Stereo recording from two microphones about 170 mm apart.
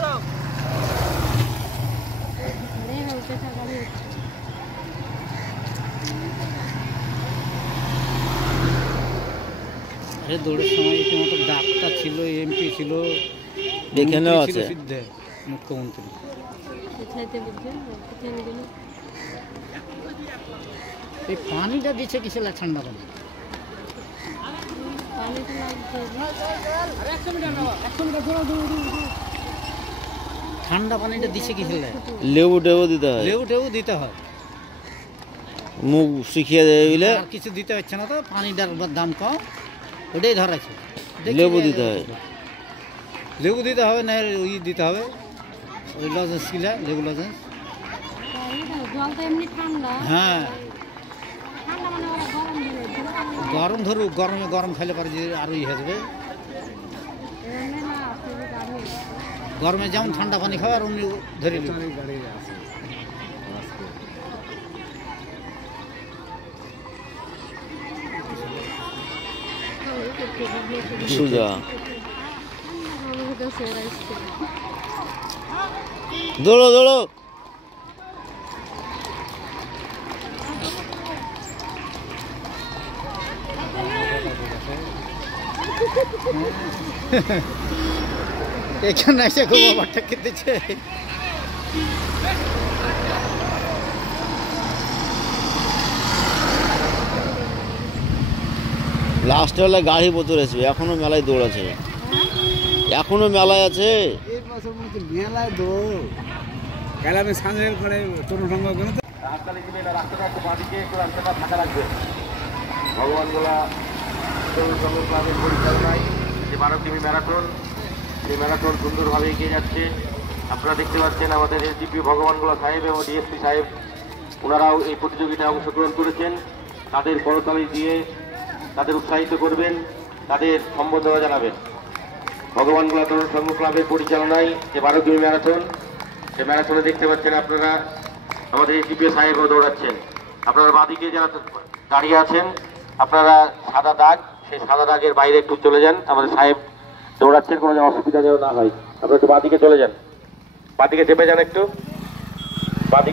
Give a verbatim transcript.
দৌড়ের সময় রীতিমতো ডাক্তার ছিল, এমপি ছিল, এখানেও আছে মুখ্যমন্ত্রী। এই পানিটা দিচ্ছে কিসে লাগে? ঠান্ডা পানি। ঠান্ডা পানিটা দিচ্ছে কিসে লাগে? লেবু টেবু দিতে হয়, লেবু টেবু দিতে হয়, মুখ শুকিয়ে যাবে, আর কিছু দিতে হচ্ছে না। তো পানিটার দাম কম, ওটাই ধরাছে। লেবু দিতে হয়, লেবু দিতে হবে না ওই দিতে হবে, ওই লজেন্স কিলা, লেবু লজেন্স। হ্যাঁ গরম ধরুক, গরমে গরম খাইলে পারে যে আরো ই হয়ে গরমে যেমন ঠান্ডা পানি খাওয়া আর অমনি ধরে সুজা দৌড়ো দৌড়ো। এখানে এসে খুব ওভারটেক করতেছে। লাস্ট হলে গাড়ি প্রচুর আসবে, এখনো মেলায় দৌড় আছে, এখনো মেলায় আছে। মেলায় দৌড় আমি সাংগের করে তরুণ সংগ্রহ করে রাস্তাটা একটু বাদিকে একটু রাস্তাটা ফাঁকা রাখবে। ভগবান গোলা তরুণ সংঘ ক্লাবের পরিচালনায় যে বারো কিমি ম্যারাথন, এই ম্যারাথন সুন্দরভাবে এগিয়ে যাচ্ছে। আপনারা দেখতে পাচ্ছেন আমাদের এসডিপি ভগবান গোলা সাহেব এবং ডিএসপি সাহেব, ওনারাও এই প্রতিযোগিতায় অংশগ্রহণ করেছেন। তাদের করতালি দিয়ে তাদের উৎসাহিত করবেন, তাদের সম্বোধনা জানাবেন। ভগবান গোলা তরুণ সংঘ ক্লাবের পরিচালনায় যে বারো কিমি ম্যারাথন, সে ম্যারাথনে দেখতে পাচ্ছেন আপনারা আমাদের এসডিপি সাহেবও দৌড়াচ্ছেন। আপনারা বাদিকে যারা দাঁড়িয়ে আছেন, আপনারা সাদা দাগ, সেই সাদা দাগের বাইরে একটু চলে যান। আমাদের সাহেব দৌড়াচ্ছেন, কোনো অসুবিধা যেন না হয়। আপনারা একটু বাদিকে চলে যান, বাদিকে চেপে যান একটু।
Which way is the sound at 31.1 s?
70° left (ahead or behind).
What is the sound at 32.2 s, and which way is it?
Speech, 35° left (ahead or behind).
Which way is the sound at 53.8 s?
75° left (ahead or behind).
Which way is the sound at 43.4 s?
80° left.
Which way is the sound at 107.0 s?
70° left (ahead or behind).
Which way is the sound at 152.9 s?
40° right (ahead or behind).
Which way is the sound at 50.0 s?
75° left (ahead or behind).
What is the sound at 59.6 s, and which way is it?
Speech, 75° left (ahead or behind).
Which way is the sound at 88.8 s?
90° left.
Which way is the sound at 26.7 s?
30° right (ahead or behind).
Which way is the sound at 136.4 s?
50° left (ahead or behind).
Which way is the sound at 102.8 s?
35° left (ahead or behind).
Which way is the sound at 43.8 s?
80° left.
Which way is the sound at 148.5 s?
30° right (ahead or behind).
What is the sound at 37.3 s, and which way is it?
Speech, 75° left (ahead or behind).